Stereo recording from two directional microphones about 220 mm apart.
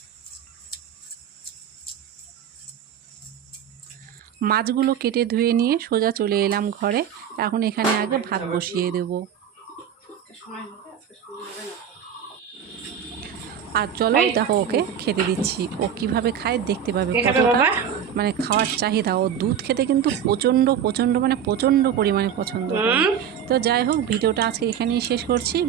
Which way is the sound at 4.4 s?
45° right (ahead or behind).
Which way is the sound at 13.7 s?
45° right (ahead or behind).